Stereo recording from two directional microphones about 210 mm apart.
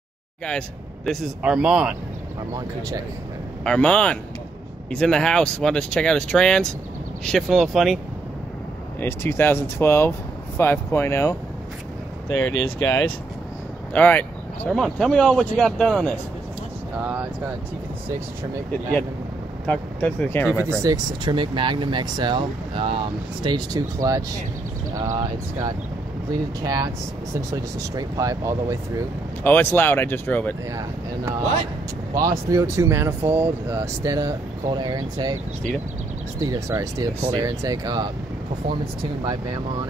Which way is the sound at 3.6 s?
5° left (ahead or behind).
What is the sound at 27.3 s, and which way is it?
Speech, 15° right (ahead or behind).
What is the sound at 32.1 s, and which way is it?
Speech, 15° right (ahead or behind).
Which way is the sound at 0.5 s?
5° left (ahead or behind).